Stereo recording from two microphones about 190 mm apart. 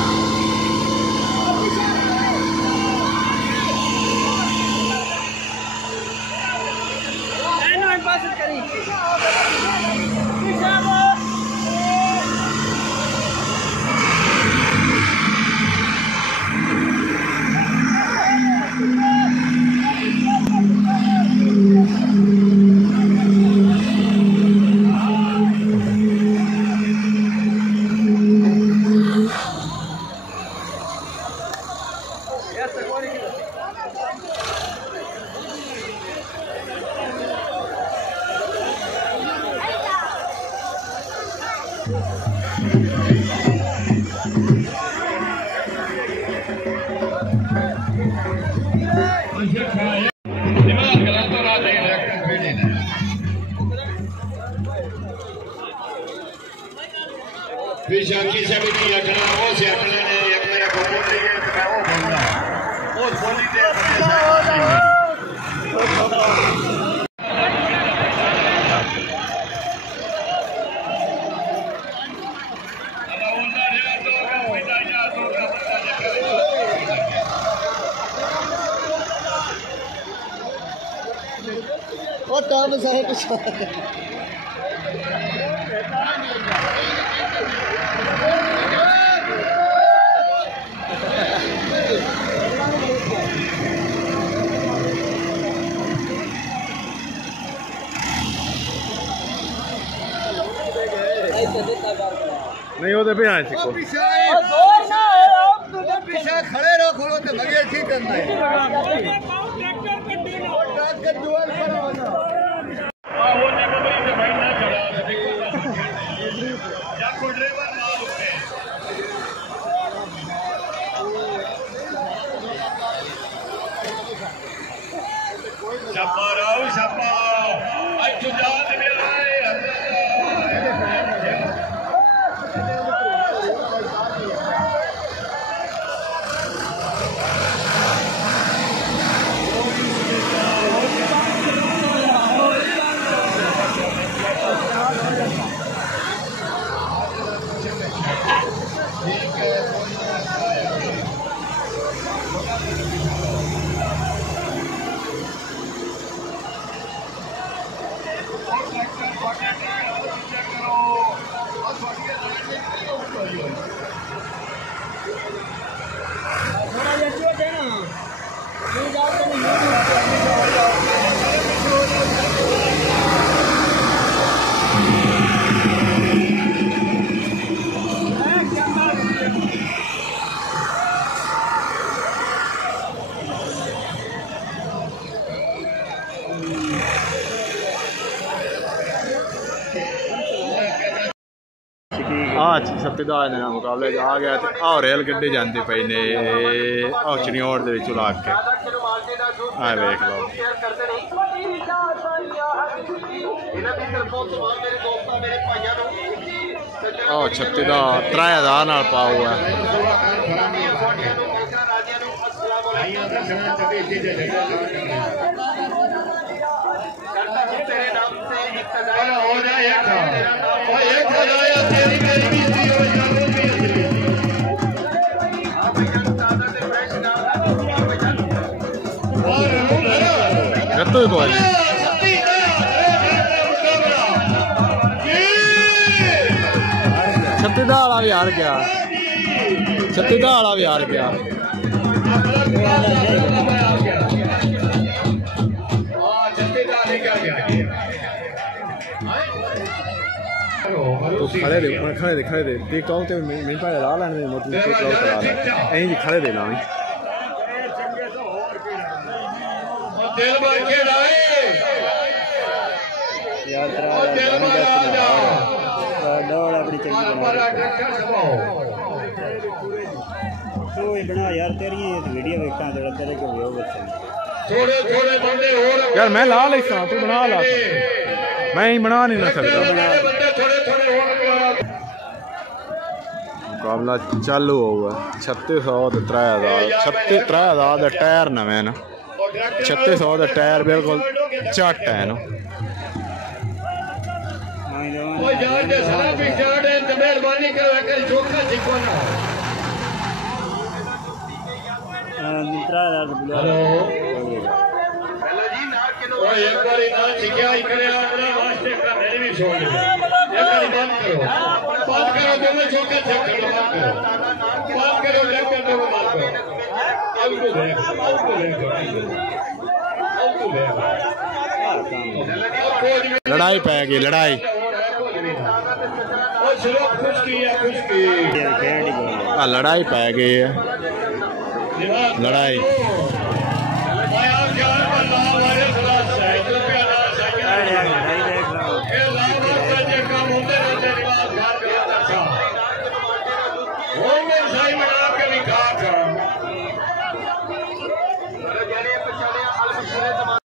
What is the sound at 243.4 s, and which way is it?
Music, 25° right (ahead or behind).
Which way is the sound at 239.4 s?
15° right (ahead or behind).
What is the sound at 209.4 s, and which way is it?
Speech, 50° right (ahead or behind).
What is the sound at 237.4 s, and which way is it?
Speech, 15° right (ahead or behind).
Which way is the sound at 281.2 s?
40° right (ahead or behind).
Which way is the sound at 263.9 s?
55° right (ahead or behind).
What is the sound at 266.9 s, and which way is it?
A man's voice, 55° right (ahead or behind).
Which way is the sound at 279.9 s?
60° right (ahead or behind).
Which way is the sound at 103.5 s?
75° right (ahead or behind).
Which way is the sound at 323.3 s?
25° right (ahead or behind).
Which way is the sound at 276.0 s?
Centre (ahead or behind).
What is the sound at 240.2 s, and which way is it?
A man's voice, 30° right (ahead or behind).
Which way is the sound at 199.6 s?
Centre (ahead or behind).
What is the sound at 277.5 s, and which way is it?
A man's voice, 60° right (ahead or behind).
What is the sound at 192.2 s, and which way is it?
A man's voice, 5° right (ahead or behind).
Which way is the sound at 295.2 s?
60° right (ahead or behind).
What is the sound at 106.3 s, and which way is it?
A man's voice, 55° right (ahead or behind).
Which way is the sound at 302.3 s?
30° left (ahead or behind).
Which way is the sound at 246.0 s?
65° right (ahead or behind).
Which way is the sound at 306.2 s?
60° right (ahead or behind).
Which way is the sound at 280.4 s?
60° right (ahead or behind).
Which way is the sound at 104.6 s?
20° left (ahead or behind).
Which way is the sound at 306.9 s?
55° right (ahead or behind).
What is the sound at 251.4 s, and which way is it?
Speech, 20° left (ahead or behind).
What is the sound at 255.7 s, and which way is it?
A man's voice, 15° left (ahead or behind).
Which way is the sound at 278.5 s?
5° right (ahead or behind).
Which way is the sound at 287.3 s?
40° right (ahead or behind).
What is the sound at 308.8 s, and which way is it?
Chatter, 60° right (ahead or behind).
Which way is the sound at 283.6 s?
15° right (ahead or behind).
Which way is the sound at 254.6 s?
65° right (ahead or behind).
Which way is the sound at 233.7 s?
50° right (ahead or behind).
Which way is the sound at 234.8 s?
45° right (ahead or behind).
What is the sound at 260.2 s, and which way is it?
A man's voice, 60° right (ahead or behind).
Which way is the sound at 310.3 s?
55° right (ahead or behind).